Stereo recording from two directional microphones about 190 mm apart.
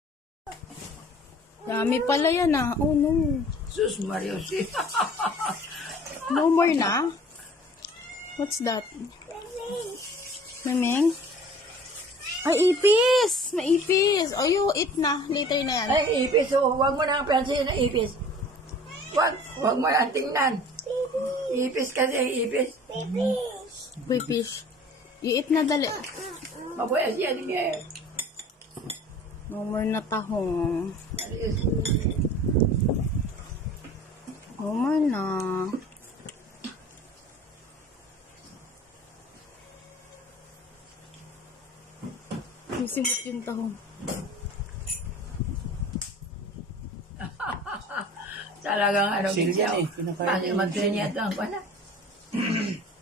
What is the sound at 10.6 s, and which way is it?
A woman's voice, 15° left (ahead or behind).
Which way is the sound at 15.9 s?
20° right (ahead or behind).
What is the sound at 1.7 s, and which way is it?
A woman's voice, 10° left (ahead or behind).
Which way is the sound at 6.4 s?
15° left (ahead or behind).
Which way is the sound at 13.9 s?
20° left (ahead or behind).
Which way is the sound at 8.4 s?
20° left (ahead or behind).